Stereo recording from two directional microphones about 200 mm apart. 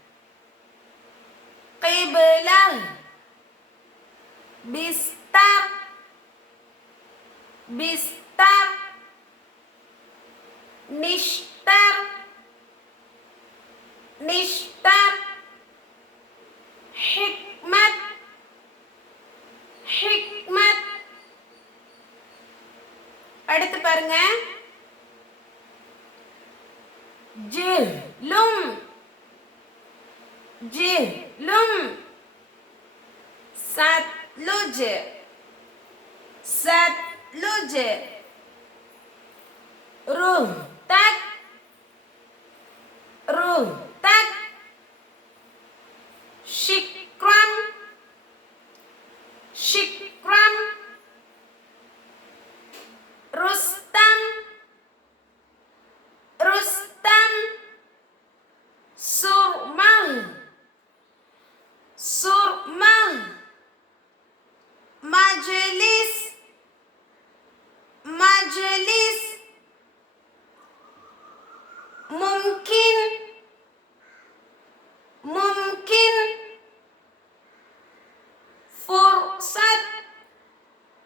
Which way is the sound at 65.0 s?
5° left (ahead or behind).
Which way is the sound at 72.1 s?
Centre (ahead or behind).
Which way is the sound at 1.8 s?
10° left (ahead or behind).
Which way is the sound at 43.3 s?
10° left (ahead or behind).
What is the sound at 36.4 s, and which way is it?
Speech, centre (ahead or behind).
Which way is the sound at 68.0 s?
5° left (ahead or behind).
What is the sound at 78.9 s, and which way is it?
Child singing, 5° left (ahead or behind).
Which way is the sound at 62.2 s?
Centre (ahead or behind).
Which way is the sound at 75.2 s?
5° left (ahead or behind).